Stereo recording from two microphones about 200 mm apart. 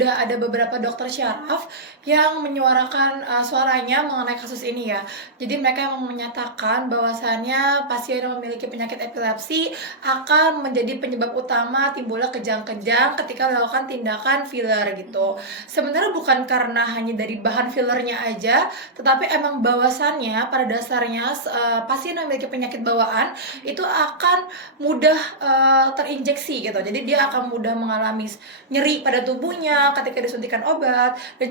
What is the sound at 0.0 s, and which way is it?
A woman's voice, 55° right (ahead or behind).